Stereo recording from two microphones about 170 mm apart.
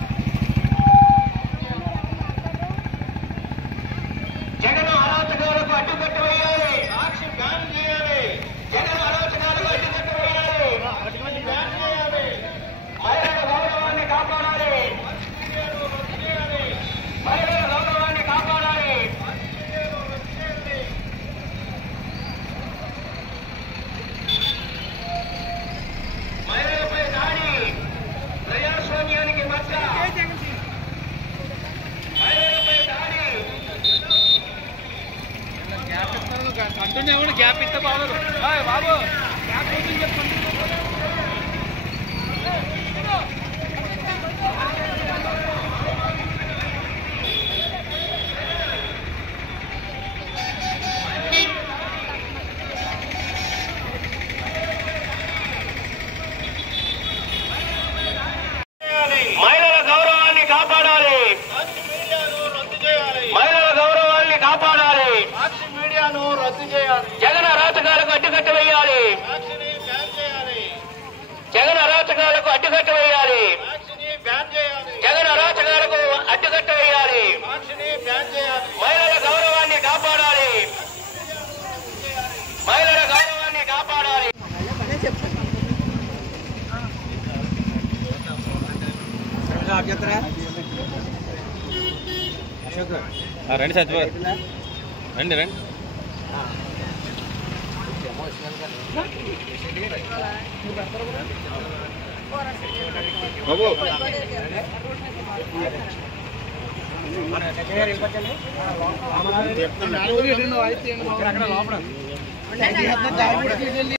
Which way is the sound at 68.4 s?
30° right (ahead or behind).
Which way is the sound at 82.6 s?
25° right (ahead or behind).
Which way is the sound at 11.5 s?
15° left (ahead or behind).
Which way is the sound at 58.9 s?
45° right (ahead or behind).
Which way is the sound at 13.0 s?
15° left (ahead or behind).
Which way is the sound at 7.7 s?
40° left (ahead or behind).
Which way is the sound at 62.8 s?
40° right (ahead or behind).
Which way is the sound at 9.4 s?
20° left (ahead or behind).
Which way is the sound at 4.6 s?
20° left (ahead or behind).